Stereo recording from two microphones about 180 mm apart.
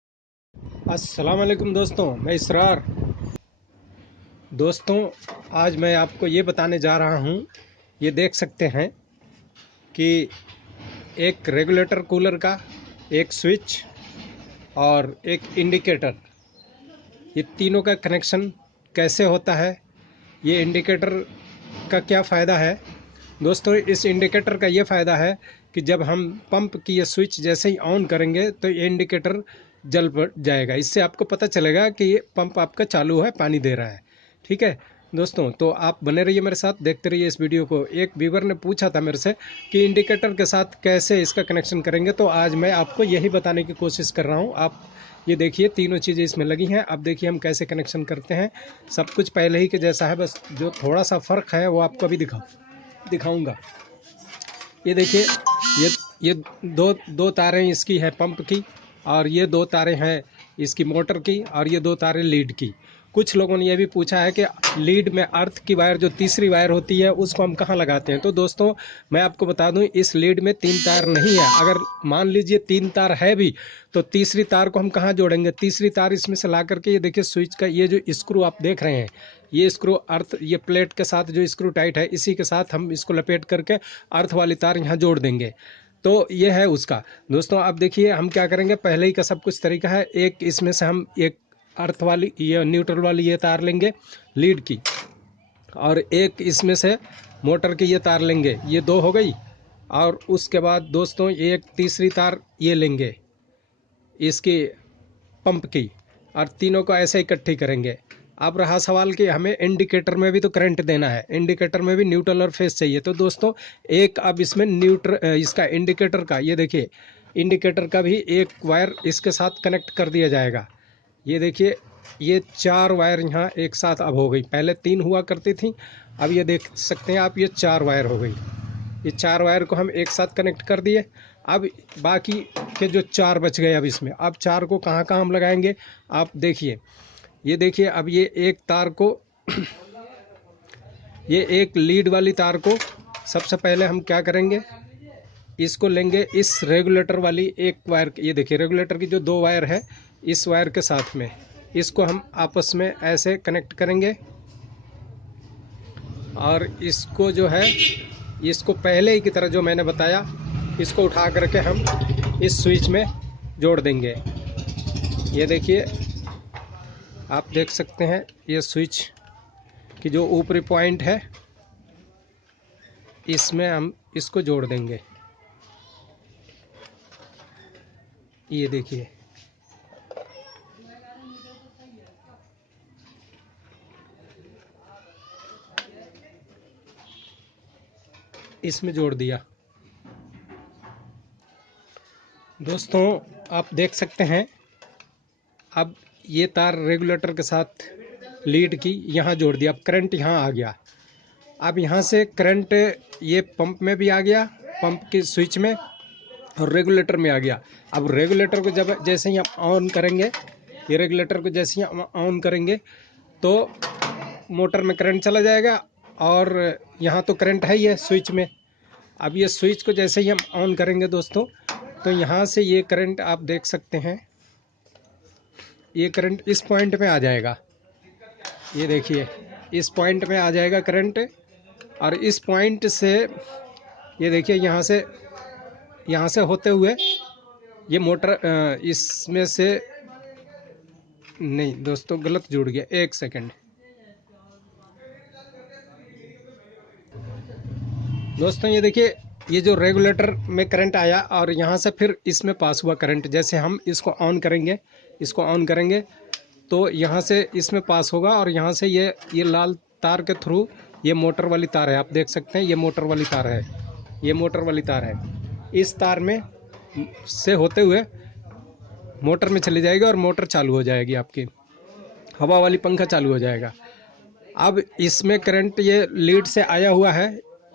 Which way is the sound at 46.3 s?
60° left (ahead or behind).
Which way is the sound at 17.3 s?
60° left (ahead or behind).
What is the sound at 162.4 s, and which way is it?
Speech, 60° left (ahead or behind).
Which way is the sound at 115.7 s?
65° left (ahead or behind).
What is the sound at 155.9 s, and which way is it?
Speech, 60° left (ahead or behind).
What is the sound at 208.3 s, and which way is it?
Speech, 50° left (ahead or behind).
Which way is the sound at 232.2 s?
60° left (ahead or behind).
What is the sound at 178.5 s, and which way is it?
Speech, 60° left (ahead or behind).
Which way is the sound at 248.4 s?
60° left (ahead or behind).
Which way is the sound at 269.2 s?
60° left (ahead or behind).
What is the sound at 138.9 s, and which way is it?
Speech, 60° left (ahead or behind).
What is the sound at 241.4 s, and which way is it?
Speech, 60° left (ahead or behind).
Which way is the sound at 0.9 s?
50° left (ahead or behind).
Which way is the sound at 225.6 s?
60° left (ahead or behind).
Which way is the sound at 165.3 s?
60° left (ahead or behind).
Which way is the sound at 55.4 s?
45° left (ahead or behind).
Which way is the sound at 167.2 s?
55° left (ahead or behind).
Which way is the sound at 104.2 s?
60° left (ahead or behind).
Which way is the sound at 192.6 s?
60° left (ahead or behind).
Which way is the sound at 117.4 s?
50° left (ahead or behind).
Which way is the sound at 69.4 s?
60° left (ahead or behind).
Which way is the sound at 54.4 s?
55° left (ahead or behind).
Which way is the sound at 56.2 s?
60° left (ahead or behind).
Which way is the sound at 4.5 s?
60° left (ahead or behind).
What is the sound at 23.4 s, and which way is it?
Speech, 60° left (ahead or behind).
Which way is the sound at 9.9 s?
60° left (ahead or behind).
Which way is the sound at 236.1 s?
60° left (ahead or behind).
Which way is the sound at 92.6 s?
60° left (ahead or behind).